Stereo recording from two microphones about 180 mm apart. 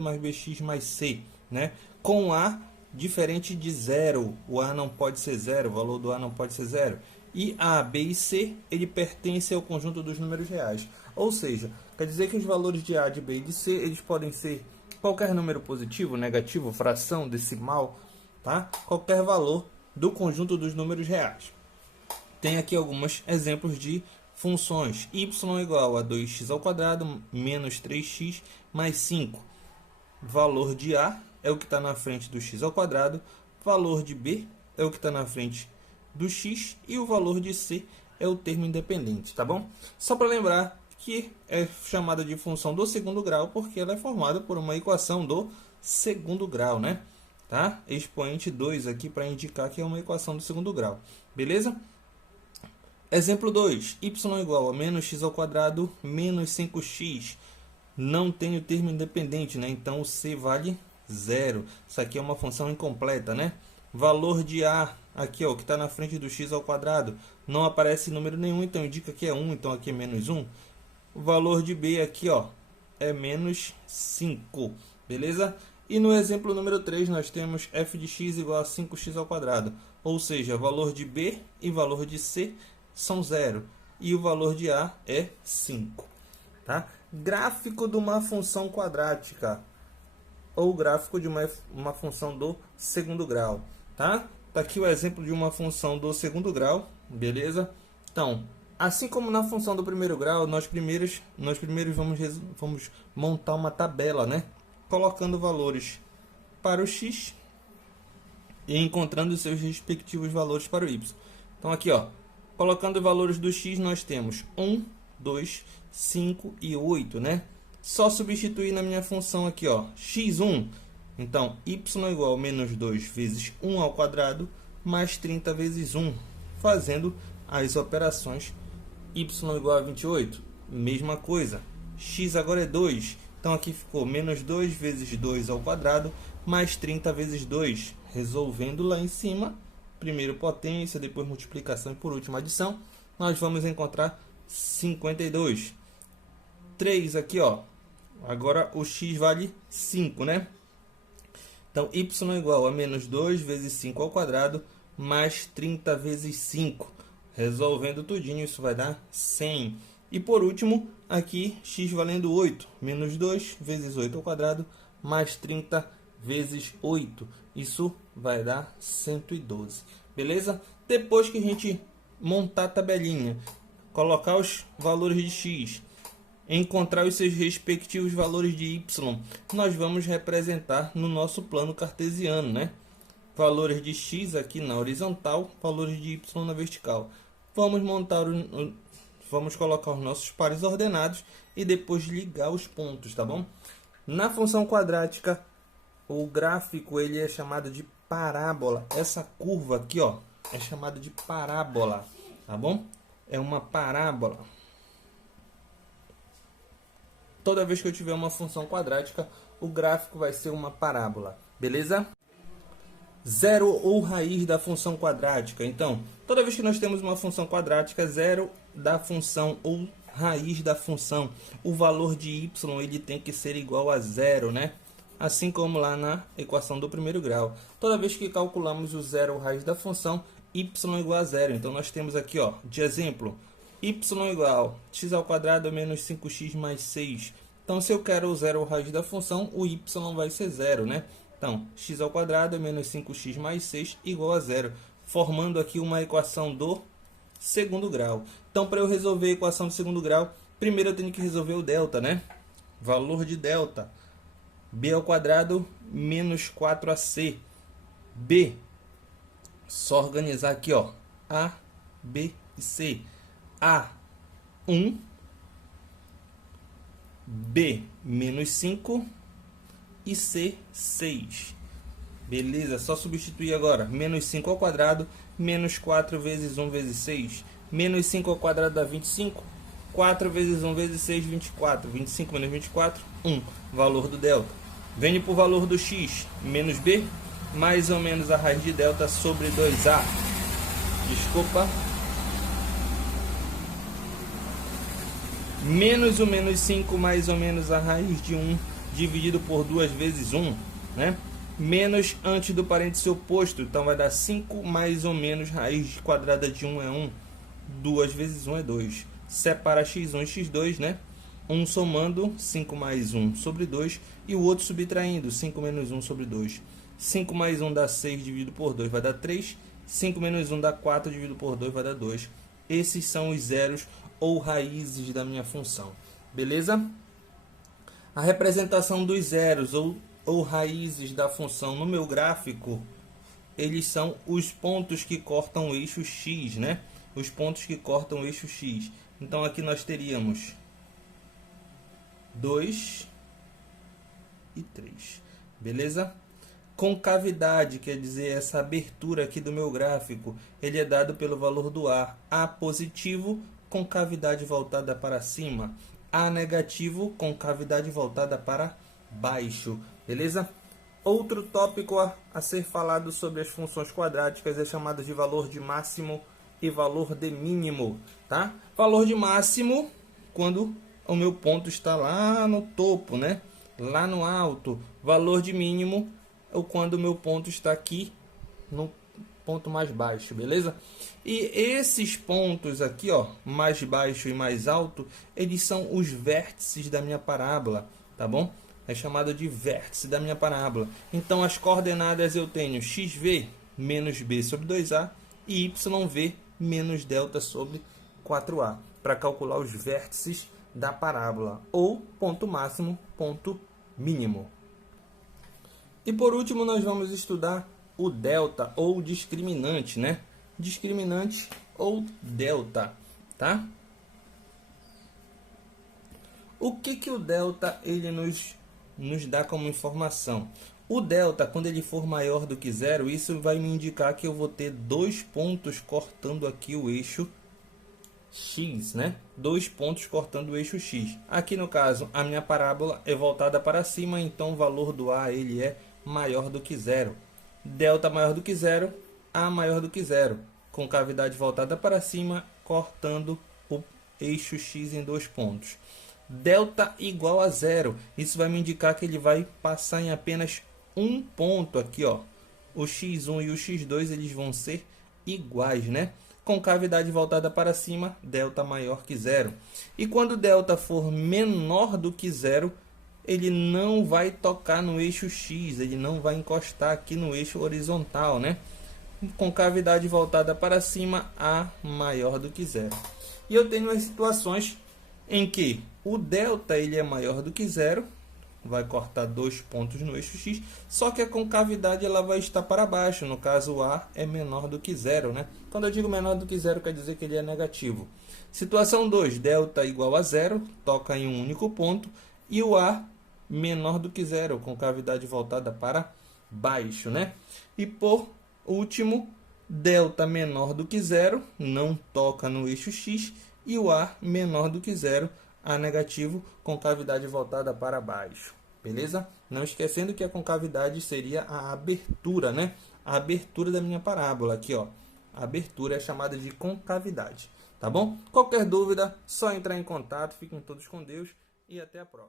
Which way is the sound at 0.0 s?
40° right (ahead or behind).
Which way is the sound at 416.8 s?
20° right (ahead or behind).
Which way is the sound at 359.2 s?
35° right (ahead or behind).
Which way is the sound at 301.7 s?
50° right (ahead or behind).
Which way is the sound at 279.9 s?
45° right (ahead or behind).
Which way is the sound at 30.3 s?
45° right (ahead or behind).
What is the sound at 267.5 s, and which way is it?
Speech, 50° right (ahead or behind).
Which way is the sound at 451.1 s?
50° right (ahead or behind).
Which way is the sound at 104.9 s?
50° right (ahead or behind).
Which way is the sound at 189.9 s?
45° right (ahead or behind).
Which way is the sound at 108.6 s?
45° right (ahead or behind).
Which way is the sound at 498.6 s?
50° right (ahead or behind).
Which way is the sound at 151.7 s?
50° right (ahead or behind).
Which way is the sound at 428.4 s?
25° right (ahead or behind).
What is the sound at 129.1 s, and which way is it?
Speech, 30° right (ahead or behind).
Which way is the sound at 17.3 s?
15° right (ahead or behind).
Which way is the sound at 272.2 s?
45° right (ahead or behind).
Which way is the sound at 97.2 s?
40° right (ahead or behind).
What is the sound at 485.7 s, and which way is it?
Speech, 25° right (ahead or behind).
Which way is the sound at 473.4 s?
20° right (ahead or behind).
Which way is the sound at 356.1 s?
45° right (ahead or behind).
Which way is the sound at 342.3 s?
50° right (ahead or behind).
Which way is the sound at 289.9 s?
50° right (ahead or behind).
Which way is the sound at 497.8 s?
50° right (ahead or behind).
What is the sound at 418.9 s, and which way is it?
Speech, 40° right (ahead or behind).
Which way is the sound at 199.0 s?
40° right (ahead or behind).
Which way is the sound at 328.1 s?
25° right (ahead or behind).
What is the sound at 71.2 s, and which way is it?
Speech, 40° right (ahead or behind).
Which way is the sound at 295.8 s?
50° right (ahead or behind).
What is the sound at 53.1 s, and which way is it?
Speech, 40° right (ahead or behind).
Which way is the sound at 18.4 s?
35° right (ahead or behind).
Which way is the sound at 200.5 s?
30° right (ahead or behind).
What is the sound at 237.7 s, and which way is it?
Speech, 40° right (ahead or behind).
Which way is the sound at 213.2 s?
25° right (ahead or behind).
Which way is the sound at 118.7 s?
45° right (ahead or behind).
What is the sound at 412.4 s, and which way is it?
Speech, 45° right (ahead or behind).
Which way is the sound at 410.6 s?
35° right (ahead or behind).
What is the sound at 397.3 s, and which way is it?
Speech, 25° right (ahead or behind).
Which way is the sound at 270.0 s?
50° right (ahead or behind).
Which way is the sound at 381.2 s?
45° right (ahead or behind).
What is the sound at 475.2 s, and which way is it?
Speech, 45° right (ahead or behind).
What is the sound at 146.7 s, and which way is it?
A man's voice, 45° right (ahead or behind).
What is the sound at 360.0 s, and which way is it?
Speech, 15° right (ahead or behind).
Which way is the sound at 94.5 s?
45° right (ahead or behind).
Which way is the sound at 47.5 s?
40° right (ahead or behind).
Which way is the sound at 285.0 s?
50° right (ahead or behind).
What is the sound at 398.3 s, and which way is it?
Speech, 15° right (ahead or behind).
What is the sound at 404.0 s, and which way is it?
Speech, 15° right (ahead or behind).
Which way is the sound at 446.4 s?
45° right (ahead or behind).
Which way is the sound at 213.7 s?
30° right (ahead or behind).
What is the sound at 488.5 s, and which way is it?
Speech, 50° right (ahead or behind).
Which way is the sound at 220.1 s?
35° right (ahead or behind).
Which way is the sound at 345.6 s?
50° right (ahead or behind).